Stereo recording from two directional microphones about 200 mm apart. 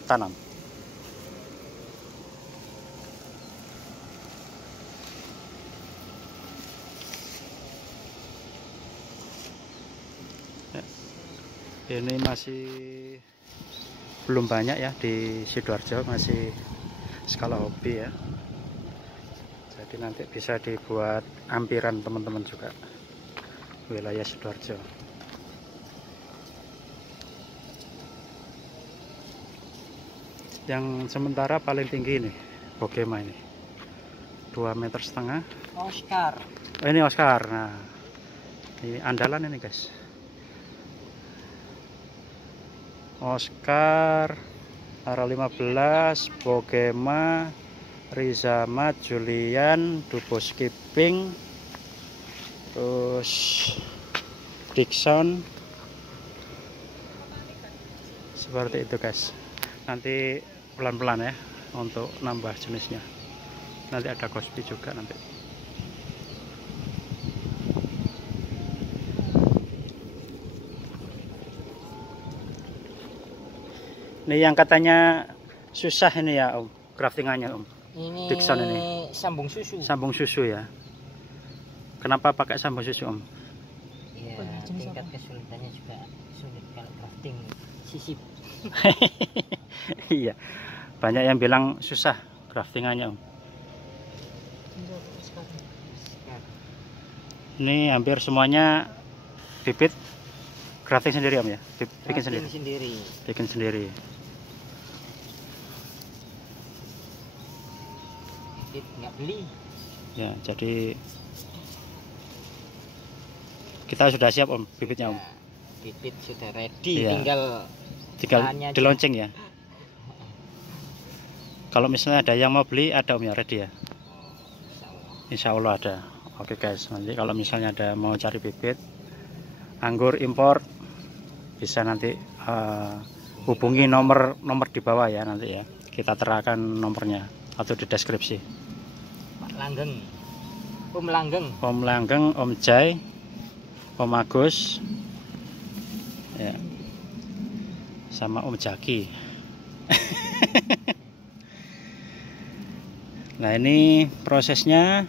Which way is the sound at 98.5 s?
15° left (ahead or behind).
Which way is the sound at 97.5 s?
35° left (ahead or behind).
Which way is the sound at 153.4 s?
50° left (ahead or behind).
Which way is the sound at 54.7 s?
25° left (ahead or behind).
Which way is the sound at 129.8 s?
10° left (ahead or behind).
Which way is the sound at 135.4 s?
35° left (ahead or behind).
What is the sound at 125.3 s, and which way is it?
Speech, 50° left (ahead or behind).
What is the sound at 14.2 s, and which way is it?
Speech, 10° left (ahead or behind).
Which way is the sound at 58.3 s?
10° left (ahead or behind).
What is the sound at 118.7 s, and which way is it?
Speech, 40° left (ahead or behind).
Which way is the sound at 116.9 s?
40° left (ahead or behind).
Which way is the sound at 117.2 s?
20° left (ahead or behind).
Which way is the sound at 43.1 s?
Centre (ahead or behind).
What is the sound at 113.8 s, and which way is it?
Speech, 40° left (ahead or behind).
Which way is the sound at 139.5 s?
5° left (ahead or behind).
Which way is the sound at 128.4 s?
15° left (ahead or behind).